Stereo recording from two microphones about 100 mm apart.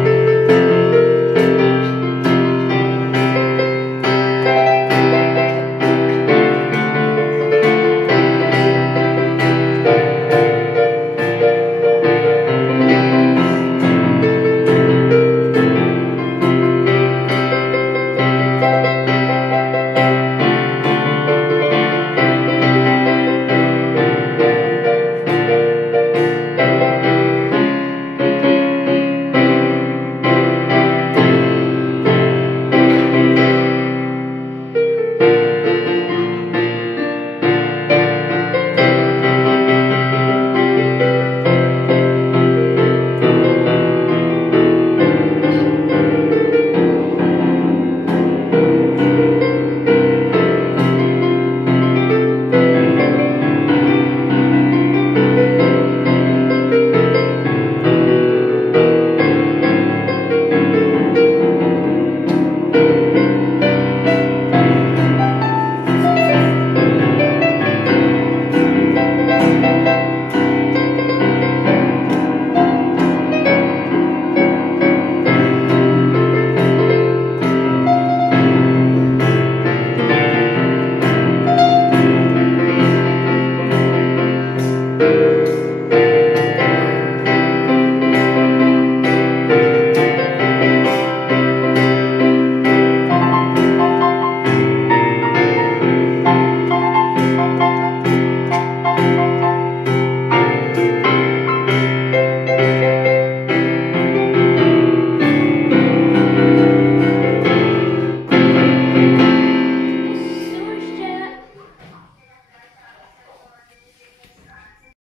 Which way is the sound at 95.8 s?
20° left (ahead or behind).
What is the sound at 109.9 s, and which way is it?
Music, 15° left (ahead or behind).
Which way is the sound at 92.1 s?
25° left (ahead or behind).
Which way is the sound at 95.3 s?
30° left (ahead or behind).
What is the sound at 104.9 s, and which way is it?
Music, 5° right (ahead or behind).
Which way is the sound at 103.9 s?
25° left (ahead or behind).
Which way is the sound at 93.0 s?
30° left (ahead or behind).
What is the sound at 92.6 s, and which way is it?
Music, 15° left (ahead or behind).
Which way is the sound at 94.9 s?
15° left (ahead or behind).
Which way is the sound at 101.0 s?
5° left (ahead or behind).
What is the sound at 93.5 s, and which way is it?
Music, 20° left (ahead or behind).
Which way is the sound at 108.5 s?
30° left (ahead or behind).